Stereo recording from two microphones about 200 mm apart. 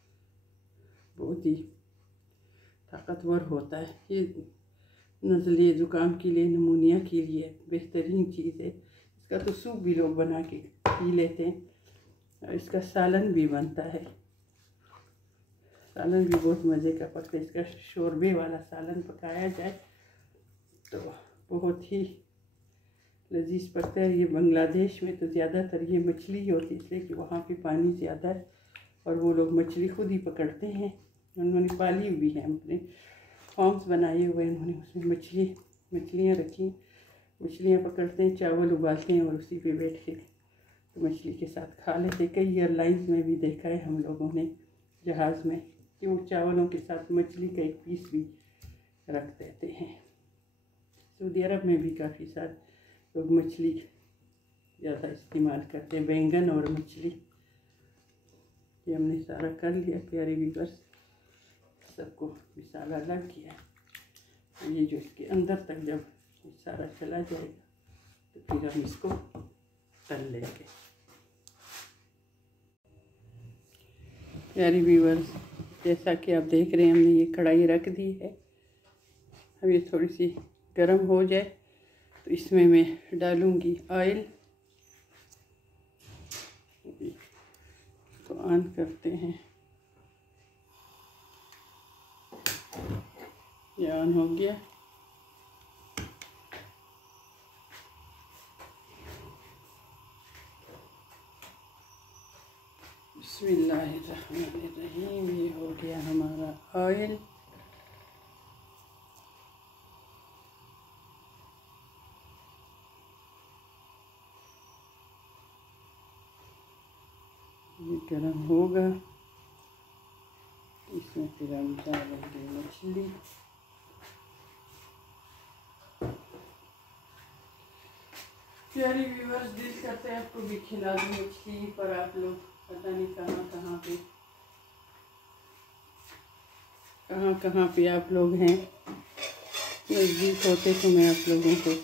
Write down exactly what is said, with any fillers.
बहुत ही ताकतवर होता है। ये नज़ले ज़ुकाम के लिए, नमूनिया के लिए बेहतरीन चीज़ है। इसका तो सूप भी लोग बना के पी लेते हैं और इसका सालन भी बनता है। सालन भी बहुत मज़े का पकता है। इसका शोरबे वाला सालन पकाया जाए तो बहुत ही लजीज पकता है। ये बांग्लादेश में तो ज़्यादातर ये मछली होती है, इसलिए कि वहाँ पे पानी ज़्यादा है और वो लोग मछली खुद ही पकड़ते हैं। उन्होंने पाली हुई है, अपने फार्म्स बनाए हुए हैं उन्होंने, उसमें मछली मछलियाँ रखी, मछलियाँ पकड़ते हैं, चावल उबालते हैं और उसी पे बैठ के तो मछली के साथ खा लेते। कई एयरलाइंस में भी देखा है हम लोगों ने जहाज़ में कि वो चावलों के साथ मछली का एक पीस भी रख देते हैं। सऊदी अरब में भी काफ़ी सारे लोग मछली ज़्यादा इस्तेमाल करते हैं, बैंगन और मछली। ये हमने सारा कर लिया प्यारे व्यूअर्स, सबको मिसाला लग गया। ये जो इसके अंदर तक जब सारा चला जाएगा तो फिर हम इसको तल लेंगे। प्यारे व्यूअर्स, जैसा कि आप देख रहे हैं हमने ये कढ़ाई रख दी है। अब ये थोड़ी सी गर्म हो जाए तो इसमें मैं डालूँगी ऑयल। तो ऑन करते हैं, ये ऑन हो गया। बिस्मिल्लाहिर्रहमानिर्रहीम। ये हो गया हमारा ऑयल। ये गर्म होगा, इसमें फिर हम डालेंगे मछली। प्यारे व्यूअर्स, दिल करते हैं आपको भी खिला दूँ मछली, पर आप लोग पता नहीं कहाँ कहाँ पे कहाँ कहाँ पे आप लोग हैं। नज़दीक होते तो मैं आप लोगों को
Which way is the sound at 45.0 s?
30° left (ahead or behind).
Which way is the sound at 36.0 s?
30° left (ahead or behind).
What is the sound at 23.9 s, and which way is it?
Speech, 30° left (ahead or behind).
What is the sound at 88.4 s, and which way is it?
Speech, 5° left (ahead or behind).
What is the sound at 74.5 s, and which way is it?
A woman's voice, 5° left (ahead or behind).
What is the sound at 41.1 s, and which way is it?
Speech, 30° left (ahead or behind).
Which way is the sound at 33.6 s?
30° left (ahead or behind).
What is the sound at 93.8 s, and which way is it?
Speech, 30° left (ahead or behind).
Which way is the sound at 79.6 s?
15° left (ahead or behind).